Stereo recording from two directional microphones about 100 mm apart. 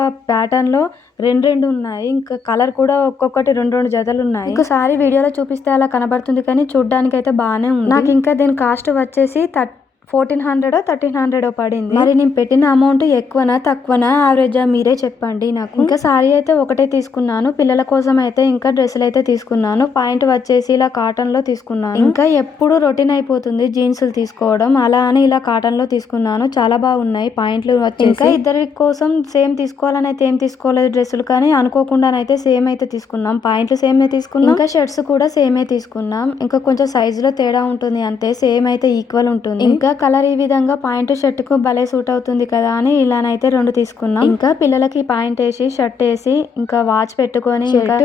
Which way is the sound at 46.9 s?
35° left (ahead or behind).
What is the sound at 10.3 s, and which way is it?
A woman's voice, 25° left (ahead or behind).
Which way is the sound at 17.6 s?
30° left (ahead or behind).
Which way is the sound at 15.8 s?
10° left (ahead or behind).